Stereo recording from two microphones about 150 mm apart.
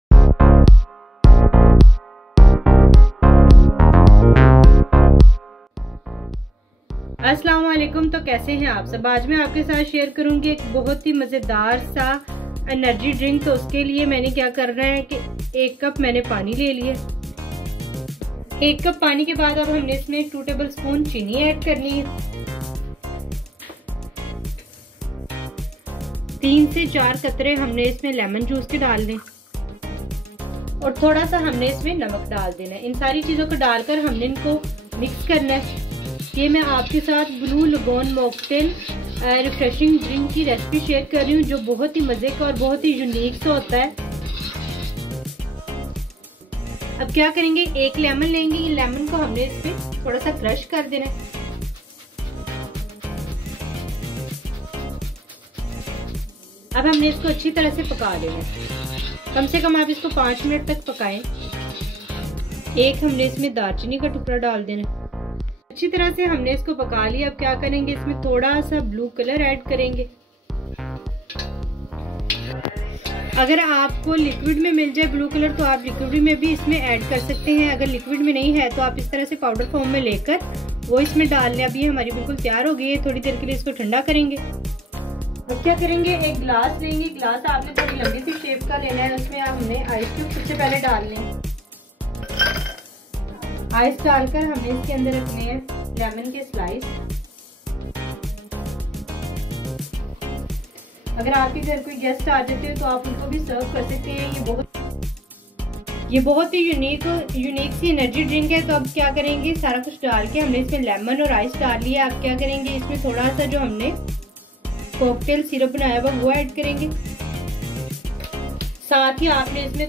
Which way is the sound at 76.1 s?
55° right (ahead or behind).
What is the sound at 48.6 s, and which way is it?
A woman's voice, 70° right (ahead or behind).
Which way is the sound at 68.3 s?
70° right (ahead or behind).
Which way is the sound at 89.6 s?
Centre (ahead or behind).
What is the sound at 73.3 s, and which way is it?
Speech, 50° right (ahead or behind).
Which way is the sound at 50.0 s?
65° right (ahead or behind).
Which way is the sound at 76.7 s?
50° right (ahead or behind).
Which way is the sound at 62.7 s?
50° right (ahead or behind).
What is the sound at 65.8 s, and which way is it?
A woman's voice, 90° right.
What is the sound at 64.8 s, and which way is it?
Music, centre (ahead or behind).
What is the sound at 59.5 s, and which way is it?
A woman's voice, 65° right (ahead or behind).